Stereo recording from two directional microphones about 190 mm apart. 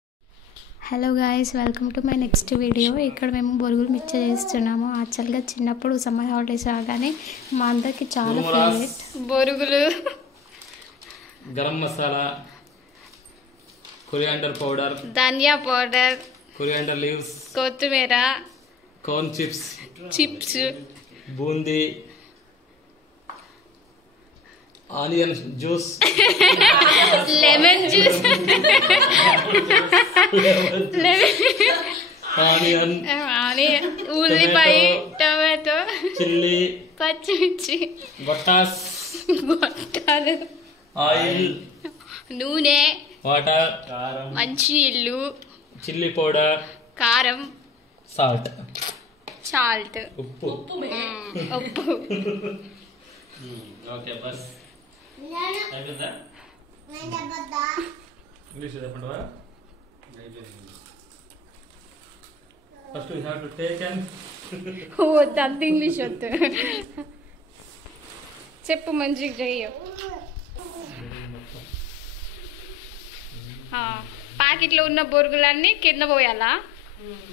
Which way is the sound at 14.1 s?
35° left (ahead or behind).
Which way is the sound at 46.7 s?
5° right (ahead or behind).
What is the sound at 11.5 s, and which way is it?
Speech, 35° left (ahead or behind).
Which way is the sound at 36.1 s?
35° left (ahead or behind).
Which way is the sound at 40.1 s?
15° left (ahead or behind).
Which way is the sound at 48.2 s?
35° left (ahead or behind).